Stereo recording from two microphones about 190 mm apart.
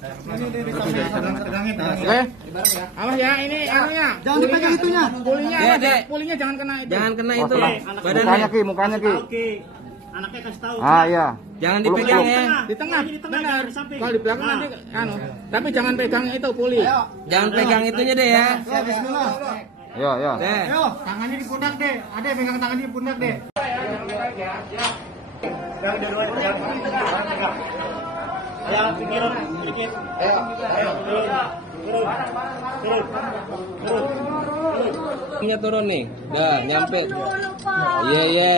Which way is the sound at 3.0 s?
10° right (ahead or behind).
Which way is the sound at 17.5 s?
50° right (ahead or behind).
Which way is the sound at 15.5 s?
10° right (ahead or behind).